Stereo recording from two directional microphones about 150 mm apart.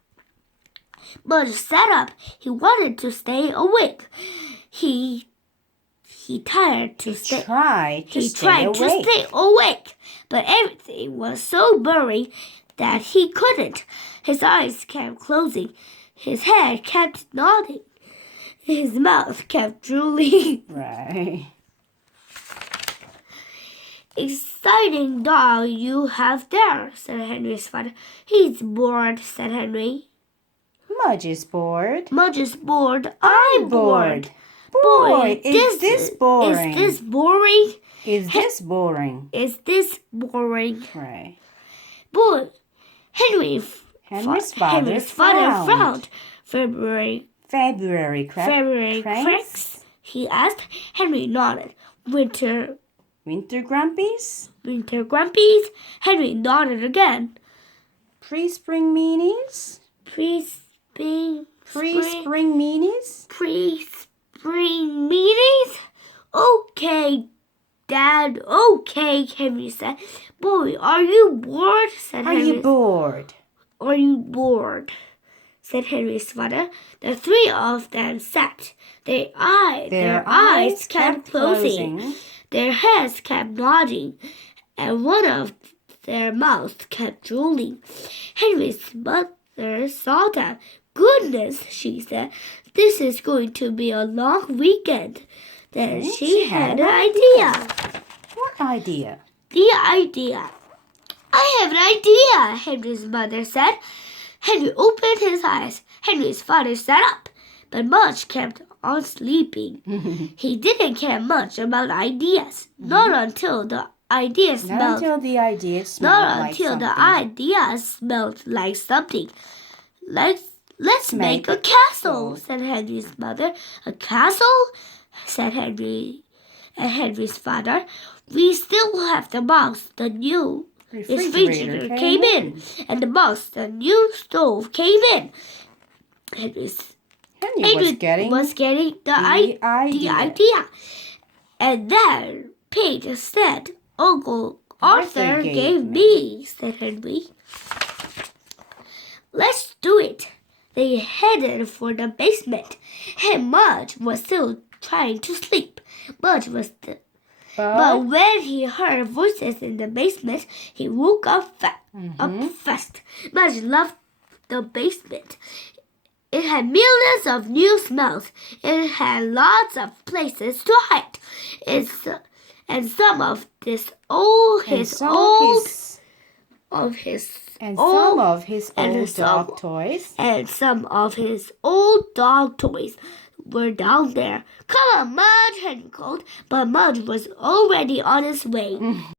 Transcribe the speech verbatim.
But sat up, he wanted to stay awake. He he tried to he stay. Tried to he stay tried awake. to stay awake, but everything was so blurry that he couldn't. His eyes kept closing, his head kept nodding, his mouth kept drooling. Right. Exciting dog you have there, said Henry's father. He's bored, said Henry. Mudge is bored. Mudge is bored. I'm bored. Boy, Boy is this, this boring? Is this boring? Is this boring? Is this boring? Right. Boy, Henry. Henry's fa- father Henry's frowned. Father frowned. February. February crack, February cracks? cracks? He asked. Henry nodded. Winter. Winter grumpies? Winter grumpies? Henry nodded again. Pre-spring meanies? Pre-spring... Pre-spring meanies? Pre-spring meanies? Okay, Dad, okay, Henry said. Boy, are you bored? said Henry. Are you bored? Are you bored? said Henry's father. The three of them sat. Their, eye, their, their eyes, eyes kept closing. closing. Their heads kept nodding, and one of their mouths kept drooling. Henry's mother saw them. Goodness, she said, this is going to be a long weekend. Then she, she had an idea. What idea? The idea. I have an idea, Henry's mother said. Henry opened his eyes. Henry's father sat up, but Mudge kept on sleeping. He didn't care much about ideas. Not mm-hmm. until the ideas smelled. Not until the ideas smelled not like until something. the ideas smelled like something. Let's let's make, make a castle, said Henry's mother. A castle, said Henry and Henry's father. We still have the box. The new refrigerator came, came in. in, and the box. The new stove came in. Henry's Henry, Henry was getting, was getting the, the, I- idea. the idea. And then Pete said, Uncle Arthur, Arthur gave, gave me, said Henry. Let's do it. They headed for the basement. And Mudge was still trying to sleep. Mudge was th- but, but when he heard voices in the basement, he woke up, fa- mm-hmm. up fast. Mudge loved the basement. It had millions of new smells. It had lots of places to hide. It's, and some of this old his old his, of his and old, some of his old some, dog toys and some of his old dog toys were down there. Come on, Mudge, Henry called, but Mudge was already on his way.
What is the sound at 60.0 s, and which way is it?
A woman's voice, 35° left (ahead or behind).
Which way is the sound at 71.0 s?
40° left (ahead or behind).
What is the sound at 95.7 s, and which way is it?
A child's voice, 50° left (ahead or behind).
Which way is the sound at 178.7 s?
45° left (ahead or behind).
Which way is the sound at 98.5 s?
25° right (ahead or behind).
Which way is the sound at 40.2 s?
20° left (ahead or behind).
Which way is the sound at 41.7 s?
45° left (ahead or behind).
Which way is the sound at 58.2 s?
20° right (ahead or behind).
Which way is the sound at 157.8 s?
50° left (ahead or behind).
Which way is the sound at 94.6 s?
50° left (ahead or behind).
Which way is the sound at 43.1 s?
50° left (ahead or behind).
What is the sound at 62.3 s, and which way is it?
Speech, 25° right (ahead or behind).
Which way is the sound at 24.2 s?
40° left (ahead or behind).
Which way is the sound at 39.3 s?
40° left (ahead or behind).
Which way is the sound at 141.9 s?
40° left (ahead or behind).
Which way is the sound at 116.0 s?
40° left (ahead or behind).